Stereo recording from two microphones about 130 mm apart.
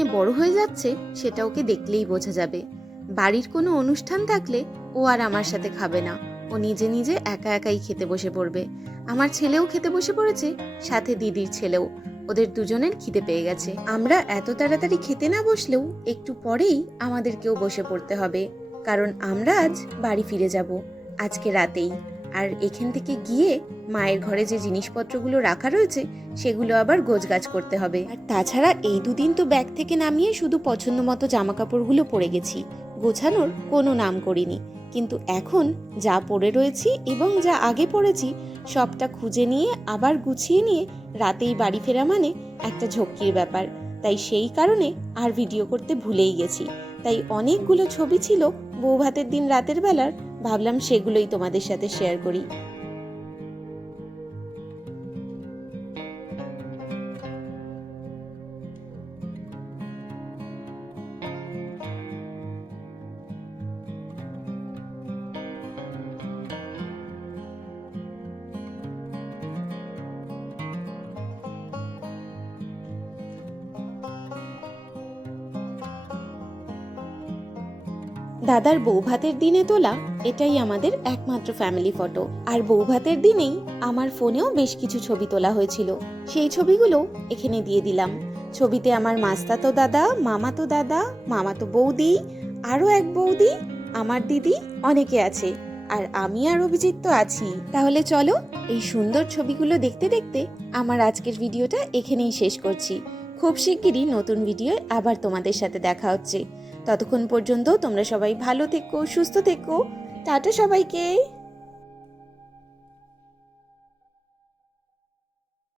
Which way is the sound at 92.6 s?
Centre (ahead or behind).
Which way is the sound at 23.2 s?
Centre (ahead or behind).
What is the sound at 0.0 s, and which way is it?
Speech, centre (ahead or behind).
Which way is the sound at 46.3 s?
Centre (ahead or behind).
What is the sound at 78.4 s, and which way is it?
A woman's voice, centre (ahead or behind).